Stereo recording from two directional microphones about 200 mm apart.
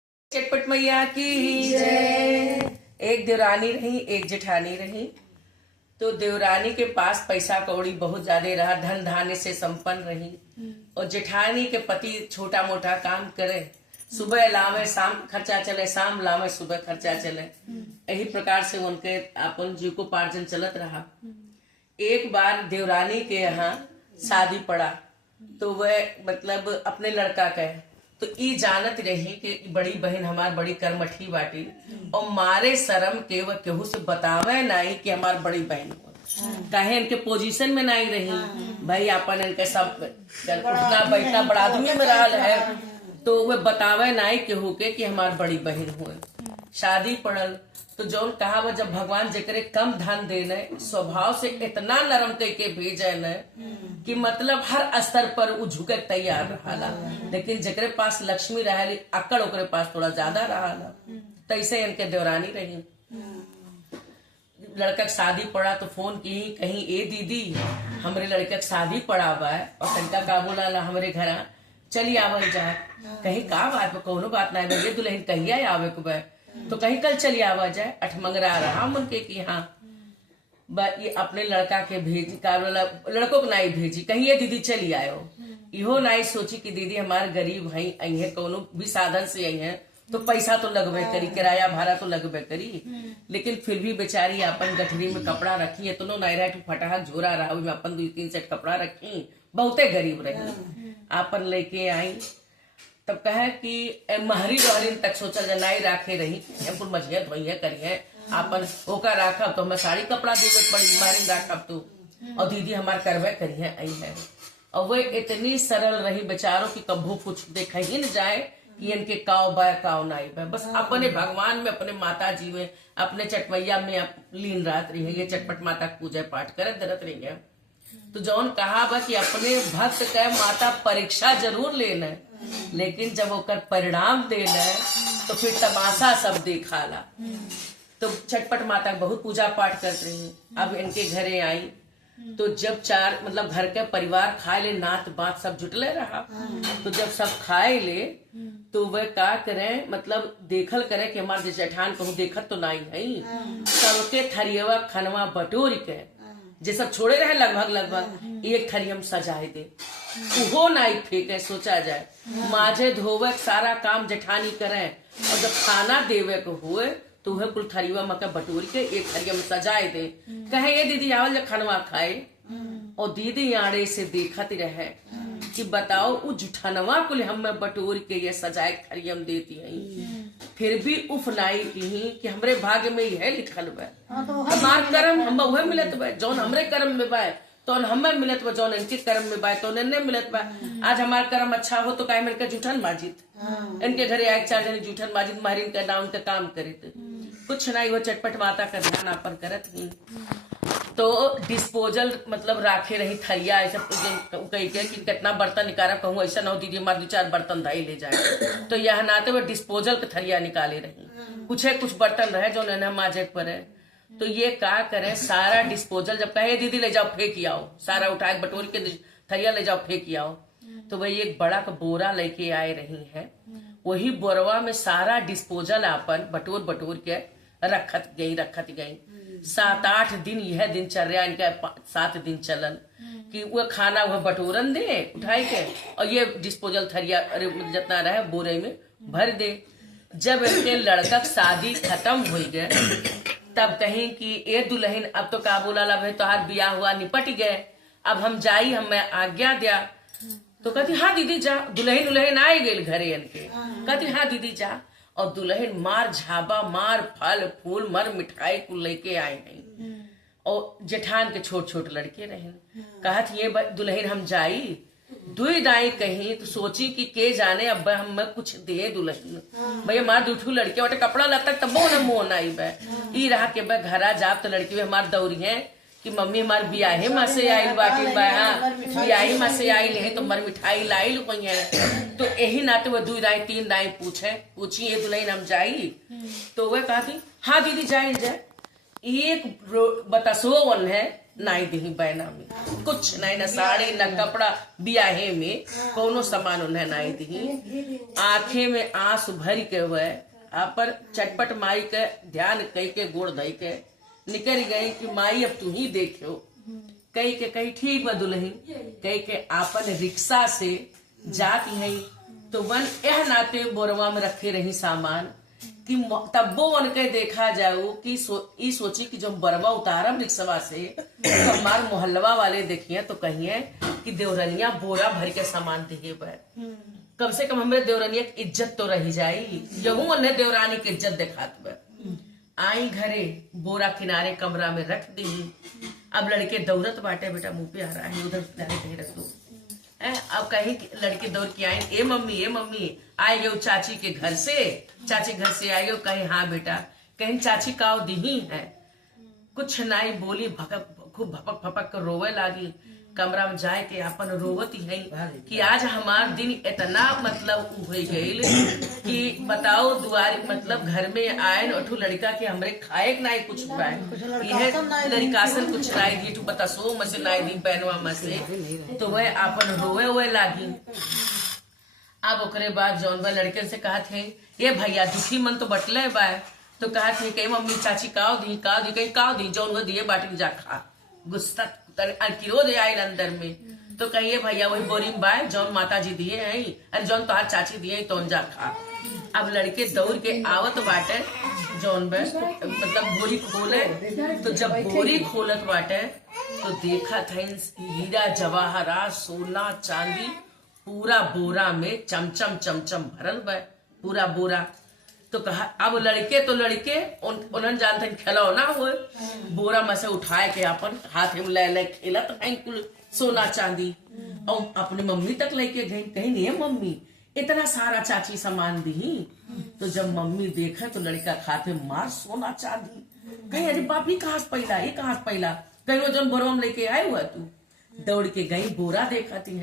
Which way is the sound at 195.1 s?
5° right (ahead or behind).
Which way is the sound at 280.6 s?
Centre (ahead or behind).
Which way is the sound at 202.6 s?
5° right (ahead or behind).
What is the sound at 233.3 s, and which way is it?
Speech, centre (ahead or behind).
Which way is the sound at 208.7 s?
Centre (ahead or behind).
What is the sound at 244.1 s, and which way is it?
Speech, 10° right (ahead or behind).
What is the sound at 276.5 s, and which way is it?
Speech, 5° right (ahead or behind).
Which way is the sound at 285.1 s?
Centre (ahead or behind).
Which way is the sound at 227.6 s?
5° right (ahead or behind).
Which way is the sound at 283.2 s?
Centre (ahead or behind).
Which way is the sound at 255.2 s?
Centre (ahead or behind).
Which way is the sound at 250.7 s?
5° right (ahead or behind).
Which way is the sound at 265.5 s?
Centre (ahead or behind).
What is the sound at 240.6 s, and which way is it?
Speech, centre (ahead or behind).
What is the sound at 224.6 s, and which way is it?
Speech, 5° right (ahead or behind).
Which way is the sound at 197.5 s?
5° right (ahead or behind).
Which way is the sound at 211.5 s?
5° right (ahead or behind).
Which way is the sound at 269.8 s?
5° right (ahead or behind).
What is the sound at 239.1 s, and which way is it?
Speech, centre (ahead or behind).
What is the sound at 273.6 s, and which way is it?
Speech, centre (ahead or behind).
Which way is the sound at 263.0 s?
5° right (ahead or behind).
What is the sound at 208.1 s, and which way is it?
Speech, 55° right (ahead or behind).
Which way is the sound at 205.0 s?
Centre (ahead or behind).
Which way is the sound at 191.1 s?
5° right (ahead or behind).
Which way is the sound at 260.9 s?
5° right (ahead or behind).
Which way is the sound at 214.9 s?
5° right (ahead or behind).